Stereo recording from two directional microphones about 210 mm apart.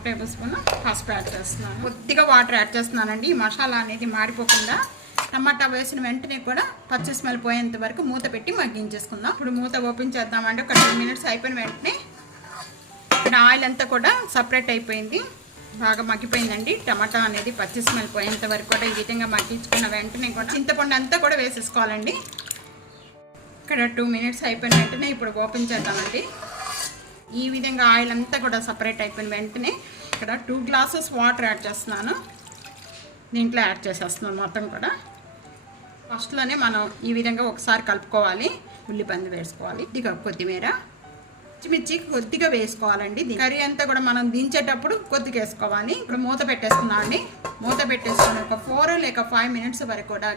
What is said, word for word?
Table spoon పసుపు add చేస్తున్నాను. కొద్దిగా వాటర్ యాడ్ చేస్తున్నానండి. ఈ మసాలా అనేది మారిపోకుండా టమాటా వేసిన వెంటనే కూడా పచ్చి స్మెల్ పోయేంత వరకు మూత పెట్టి మగ్గించేసుకుందాం. ఇప్పుడు మూత ఓపెన్ చేద్దామంటే ఒక టెన్ మినిట్స్ అయిపోయిన వెంటనే ఇక్కడ ఆయిల్ అంతా కూడా సపరేట్ అయిపోయింది, బాగా మగ్గిపోయిందండి. టమాటా అనేది పచ్చి స్మెల్ పోయేంత వరకు కూడా ఈ విధంగా మగ్గించుకున్న వెంటనే కూడా చింతపండు అంతా కూడా వేసేసుకోవాలండి. ఇక్కడ టూ మినిట్స్ అయిపోయిన వెంటనే ఇప్పుడు ఓపెన్ చేద్దామండి. ఈ విధంగా ఆయిల్ అంతా కూడా సపరేట్ అయిపోయిన వెంటనే ఇక్కడ టూ గ్లాసెస్ వాటర్ యాడ్ చేస్తున్నాను. దీంట్లో యాడ్ చేసేస్తున్నాను మొత్తం కూడా. ఫస్ట్లోనే మనం ఈ విధంగా ఒకసారి కలుపుకోవాలి. ఉల్లిపంది వేసుకోవాలి, కొద్దిగా కొత్తిమీర, పచ్చిమిర్చి కొద్దిగా వేసుకోవాలండి. కర్రీ అంతా కూడా మనం దించేటప్పుడు కొద్దిగా వేసుకోవాలి. ఇప్పుడు మూత పెట్టేస్తున్నాం అండి. మూత పెట్టేసుకుని ఒక ఫోర్ లేక ఫైవ్ మినిట్స్ వరకు కూడా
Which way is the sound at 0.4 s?
50° right (ahead or behind).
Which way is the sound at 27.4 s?
55° right (ahead or behind).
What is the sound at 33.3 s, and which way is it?
A woman's voice, 55° right (ahead or behind).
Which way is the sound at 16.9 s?
50° right (ahead or behind).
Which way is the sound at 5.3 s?
50° right (ahead or behind).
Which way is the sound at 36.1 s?
50° right (ahead or behind).